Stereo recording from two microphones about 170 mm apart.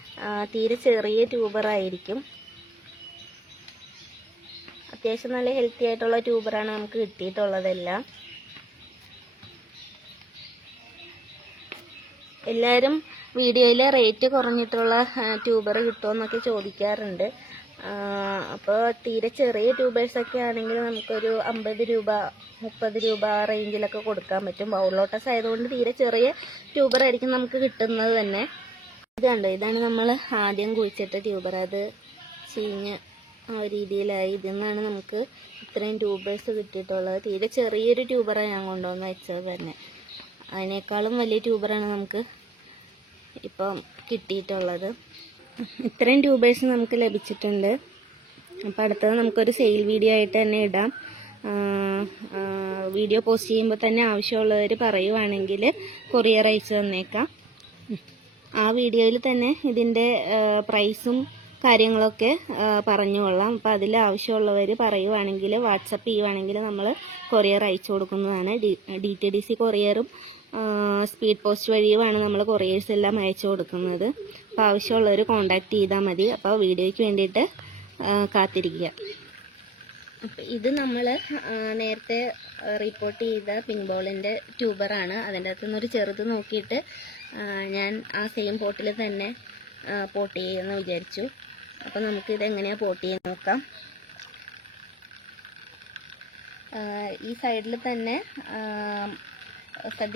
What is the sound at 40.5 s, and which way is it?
A woman's voice, 30° right (ahead or behind).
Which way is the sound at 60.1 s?
45° right (ahead or behind).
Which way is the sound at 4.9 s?
5° right (ahead or behind).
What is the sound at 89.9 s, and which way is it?
Speech, 65° left (ahead or behind).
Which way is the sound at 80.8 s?
65° left (ahead or behind).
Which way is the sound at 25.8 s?
25° right (ahead or behind).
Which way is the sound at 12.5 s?
10° right (ahead or behind).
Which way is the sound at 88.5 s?
55° left (ahead or behind).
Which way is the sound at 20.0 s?
10° right (ahead or behind).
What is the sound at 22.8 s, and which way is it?
Speech, 10° right (ahead or behind).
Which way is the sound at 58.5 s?
45° right (ahead or behind).